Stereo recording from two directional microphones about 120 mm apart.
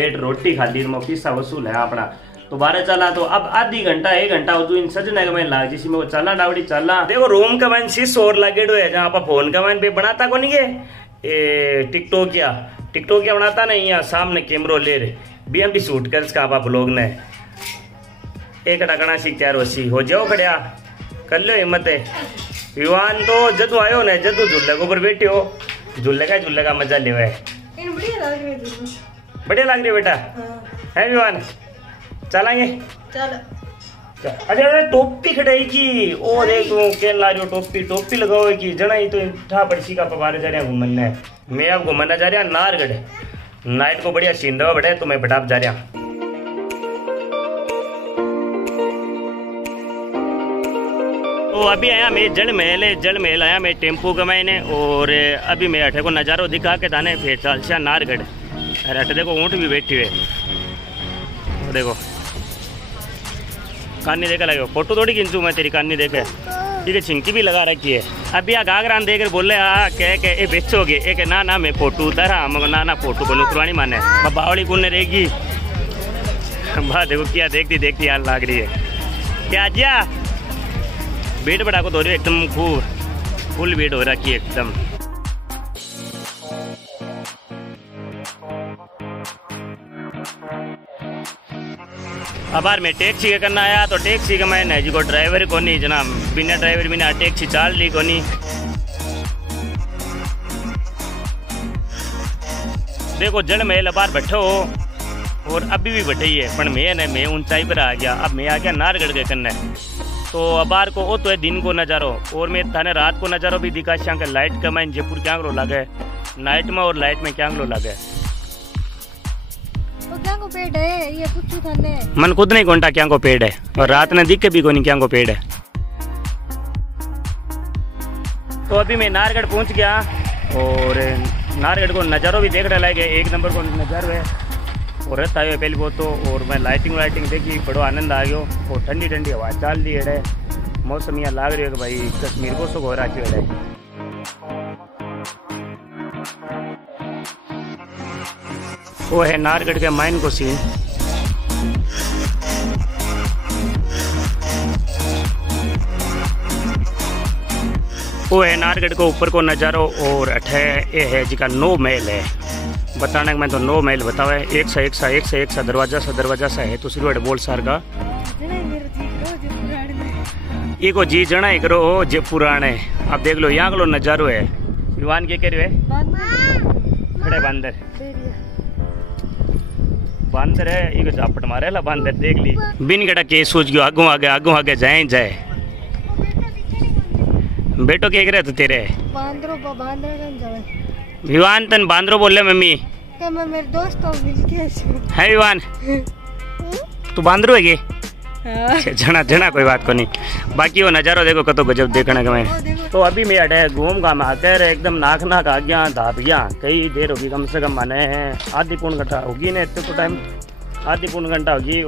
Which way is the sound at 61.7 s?
Centre (ahead or behind).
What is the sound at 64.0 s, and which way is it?
Speech, centre (ahead or behind).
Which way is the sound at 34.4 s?
35° right (ahead or behind).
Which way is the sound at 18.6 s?
25° right (ahead or behind).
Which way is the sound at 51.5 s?
5° right (ahead or behind).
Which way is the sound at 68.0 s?
Centre (ahead or behind).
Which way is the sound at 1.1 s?
15° right (ahead or behind).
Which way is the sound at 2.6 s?
15° right (ahead or behind).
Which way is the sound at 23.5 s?
25° right (ahead or behind).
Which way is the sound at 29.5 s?
30° right (ahead or behind).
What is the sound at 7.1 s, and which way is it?
A man's voice, 25° right (ahead or behind).